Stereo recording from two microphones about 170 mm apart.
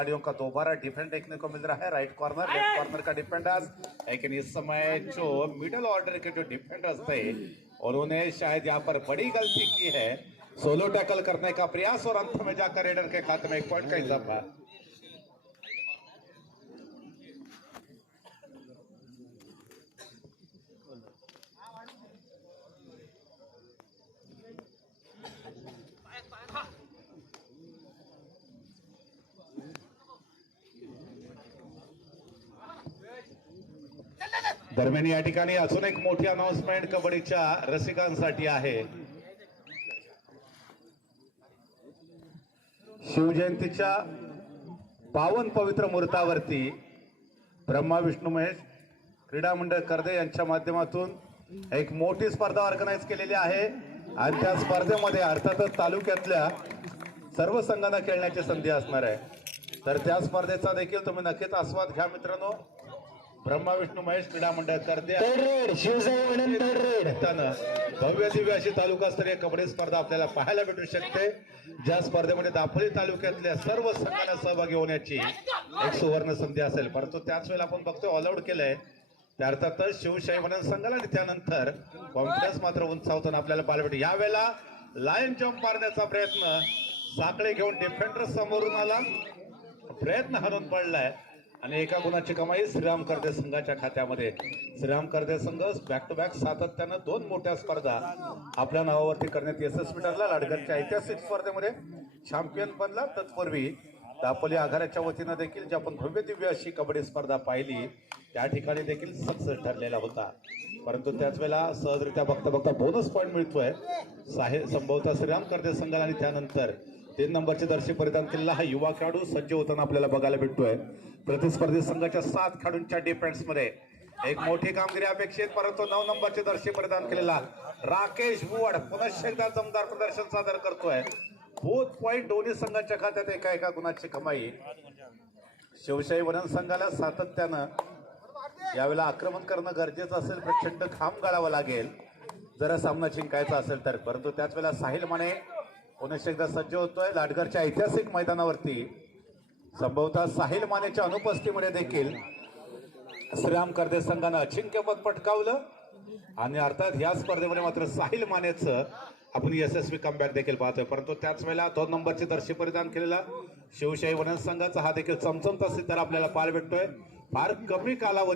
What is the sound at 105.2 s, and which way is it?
A man's voice, 25° left (ahead or behind).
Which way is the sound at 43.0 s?
20° left (ahead or behind).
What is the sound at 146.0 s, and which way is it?
A man's voice, 20° left (ahead or behind).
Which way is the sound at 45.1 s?
20° left (ahead or behind).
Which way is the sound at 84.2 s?
50° left (ahead or behind).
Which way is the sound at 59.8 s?
30° left (ahead or behind).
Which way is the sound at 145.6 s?
Centre (ahead or behind).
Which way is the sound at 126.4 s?
45° left (ahead or behind).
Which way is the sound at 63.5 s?
40° left (ahead or behind).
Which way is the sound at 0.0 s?
20° left (ahead or behind).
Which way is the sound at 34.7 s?
50° left (ahead or behind).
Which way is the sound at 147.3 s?
20° left (ahead or behind).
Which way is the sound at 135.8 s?
25° left (ahead or behind).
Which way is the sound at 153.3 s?
35° left (ahead or behind).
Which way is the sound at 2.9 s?
20° left (ahead or behind).